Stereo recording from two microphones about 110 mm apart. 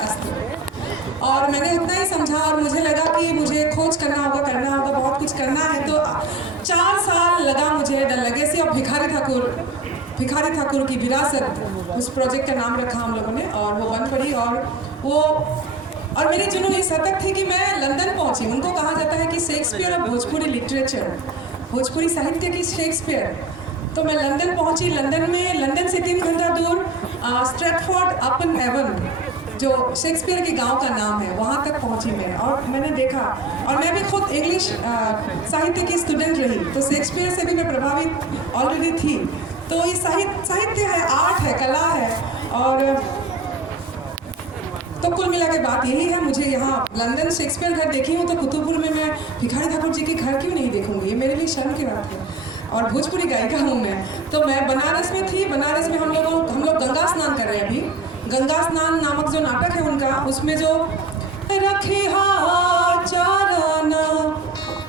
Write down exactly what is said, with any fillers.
और मैंने उतना ही समझा और मुझे लगा कि मुझे खोज करना होगा करना होगा बहुत कुछ करना है। तो चार साल लगा मुझे the legacy of Bhikhari Thakur Bhikhari Thakur की विरासत, उस प्रोजेक्ट का नाम रखा हम लोगों ने, और वो बन पड़ी। और वो और मेरी जुनून इस हद तक थी कि मैं लंदन पहुंची। उनको कहा जाता है कि Shakespeare of Bhojpuri literature, Bhojpuri साहित्य की शेक्सपियर। तो मैं लंदन पहुंची। लंदन में लंदन से तीन घंटा दूर स्ट्रैटफोर्ड अपन एवन, जो शेक्सपियर के गांव का नाम है, वहाँ तक पहुँची मैं और मैंने देखा। और मैं भी खुद इंग्लिश साहित्य की स्टूडेंट रही, तो शेक्सपियर से भी मैं प्रभावित ऑलरेडी थी। तो ये साहित्य साहित्य है, आर्ट है, कला है। और तो कुल मिला के बात यही है, मुझे यहाँ लंदन शेक्सपियर घर देखी हूँ, तो कुतुबपुर में मैं भिखारी ठाकुर जी के घर क्यों नहीं देखूँगी? ये मेरे लिए शर्म की बात है। और भोजपुरी गायिका हूँ मैं। तो मैं बनारस में थी। बनारस में हम लोगों हम लोग गंगा स्नान कर रहे हैं अभी। गंगा स्नान नामक जो नाटक है उनका, उसमें जो रखे हा चाराना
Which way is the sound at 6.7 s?
50° left (ahead or behind).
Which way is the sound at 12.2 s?
45° left (ahead or behind).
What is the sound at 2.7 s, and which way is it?
A woman's voice, 45° left (ahead or behind).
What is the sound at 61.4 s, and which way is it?
Music, 40° left (ahead or behind).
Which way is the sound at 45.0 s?
45° left (ahead or behind).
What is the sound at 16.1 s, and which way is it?
A woman's voice, 45° left (ahead or behind).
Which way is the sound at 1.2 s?
45° left (ahead or behind).